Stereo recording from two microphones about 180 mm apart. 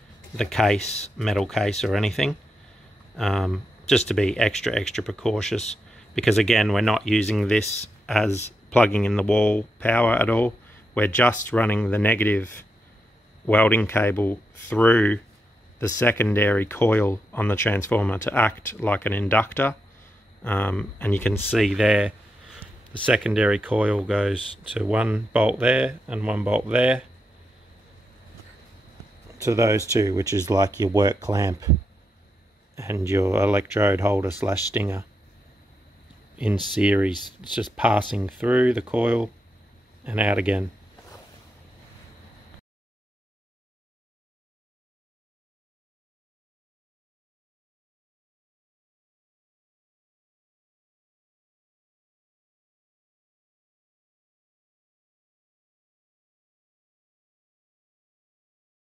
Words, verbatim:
the case, metal case or anything, um, just to be extra, extra precautious, because again, we're not using this as plugging in the wall power at all. We're just running the negative welding cable through the secondary coil on the transformer to act like an inductor. Um, and you can see there, the secondary coil goes to one bolt there and one bolt there, to those two, which is like your work clamp and your electrode holder slash stinger in series. It's just passing through the coil and out again.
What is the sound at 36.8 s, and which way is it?
Speech, 5° right (ahead or behind).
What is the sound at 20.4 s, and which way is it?
Speech, 10° left (ahead or behind).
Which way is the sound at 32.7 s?
15° right (ahead or behind).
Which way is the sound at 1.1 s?
Centre (ahead or behind).